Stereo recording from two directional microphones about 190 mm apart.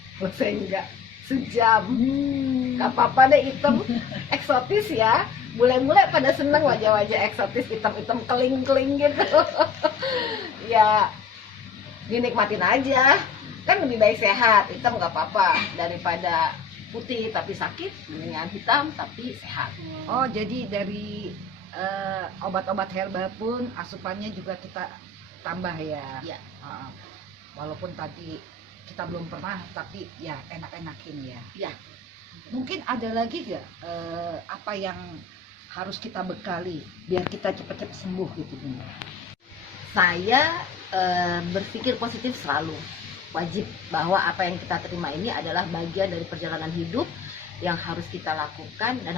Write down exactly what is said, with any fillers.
Saya enggak sejam. Hmm. Gak apa-apa deh hitam, eksotis ya. Mulai-mulai pada seneng wajah-wajah eksotis hitam-hitam keling-keling gitu. Ya dinikmatin aja. Kan lebih baik sehat, hitam gak apa-apa daripada putih tapi sakit, mendingan hitam tapi sehat. Oh, jadi dari uh, obat-obat herbal pun asupannya juga kita tambah ya? Iya. Uh, walaupun tadi kita belum pernah, tapi ya enak-enakin ya. Iya. Mungkin ada lagi gak uh, apa yang harus kita bekali biar kita cepat-cepat sembuh gitu? Saya uh, berpikir positif selalu. Wajib bahwa apa yang kita terima ini adalah bagian dari perjalanan hidup yang harus kita lakukan dan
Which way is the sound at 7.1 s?
25° right (ahead or behind).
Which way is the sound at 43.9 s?
10° right (ahead or behind).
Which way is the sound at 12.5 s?
20° right (ahead or behind).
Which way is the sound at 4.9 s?
15° right (ahead or behind).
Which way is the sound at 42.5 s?
15° right (ahead or behind).